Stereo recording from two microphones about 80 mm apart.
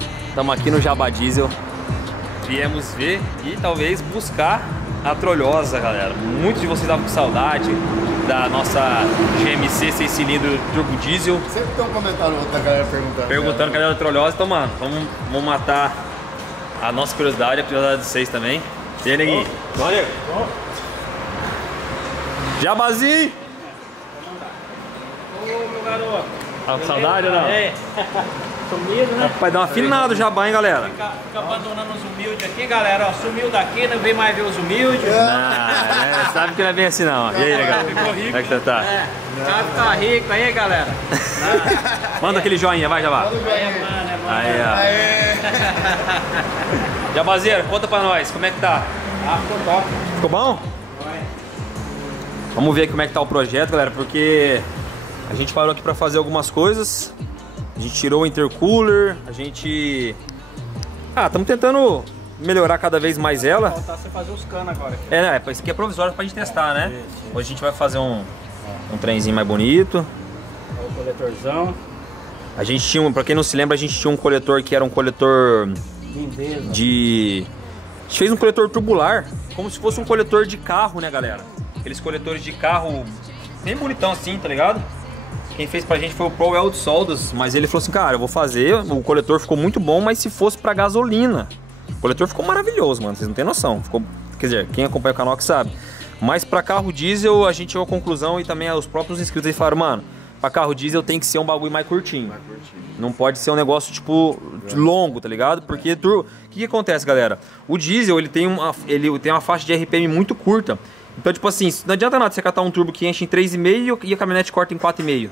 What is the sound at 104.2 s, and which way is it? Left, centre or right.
Speech, right.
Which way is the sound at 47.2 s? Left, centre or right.
Centre.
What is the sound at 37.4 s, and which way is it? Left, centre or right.
Speech, right.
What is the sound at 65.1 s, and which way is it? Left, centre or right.
Speech, right.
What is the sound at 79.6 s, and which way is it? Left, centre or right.
Speech, centre.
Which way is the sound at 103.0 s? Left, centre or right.
Right.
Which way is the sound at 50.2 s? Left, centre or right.
Left.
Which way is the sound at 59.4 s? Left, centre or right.
Centre.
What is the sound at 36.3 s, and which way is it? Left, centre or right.
Speech, centre.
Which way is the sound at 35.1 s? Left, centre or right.
Left.